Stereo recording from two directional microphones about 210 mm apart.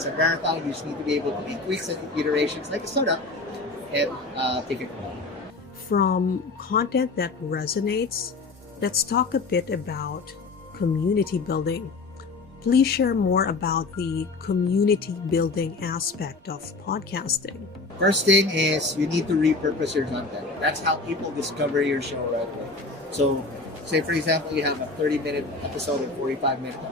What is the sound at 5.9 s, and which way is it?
Speech, 45° left (ahead or behind).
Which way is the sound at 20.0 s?
55° right (ahead or behind).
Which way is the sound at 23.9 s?
55° right (ahead or behind).